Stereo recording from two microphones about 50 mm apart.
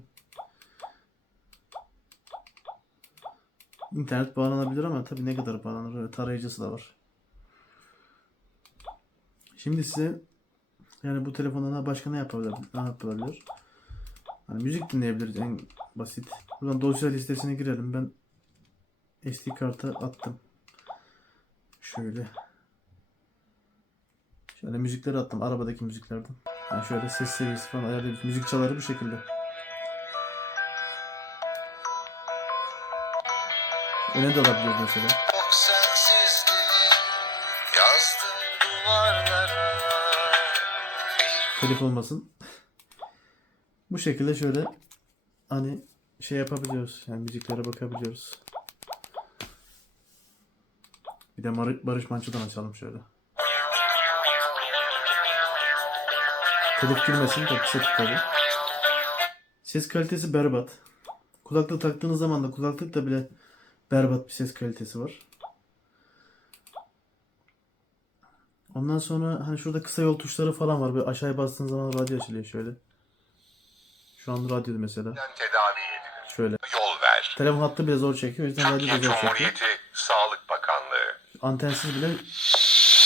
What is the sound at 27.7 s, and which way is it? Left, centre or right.
Speech, left.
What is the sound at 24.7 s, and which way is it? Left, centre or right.
Speech, left.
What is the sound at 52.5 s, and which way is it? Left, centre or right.
Music, left.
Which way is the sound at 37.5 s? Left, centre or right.
Left.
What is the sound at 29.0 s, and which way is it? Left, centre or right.
Speech, left.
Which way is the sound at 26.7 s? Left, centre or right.
Left.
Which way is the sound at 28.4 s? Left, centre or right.
Left.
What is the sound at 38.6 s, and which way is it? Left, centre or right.
Music, centre.